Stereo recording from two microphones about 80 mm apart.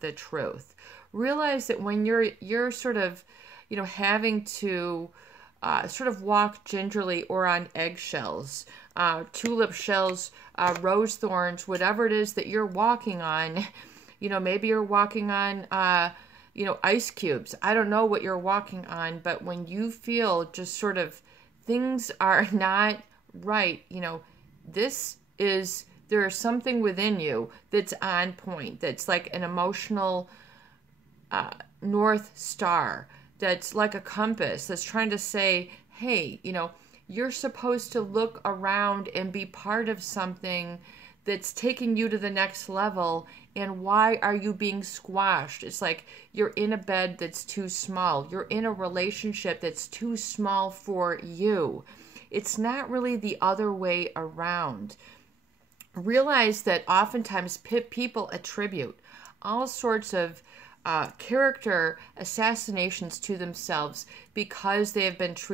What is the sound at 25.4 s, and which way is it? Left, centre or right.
Speech, right.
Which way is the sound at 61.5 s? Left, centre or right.
Right.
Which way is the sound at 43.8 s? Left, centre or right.
Right.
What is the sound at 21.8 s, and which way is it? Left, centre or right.
Speech, right.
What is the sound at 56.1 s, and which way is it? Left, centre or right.
Speech, right.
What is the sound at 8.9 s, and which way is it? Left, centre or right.
Speech, right.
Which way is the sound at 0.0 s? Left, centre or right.
Right.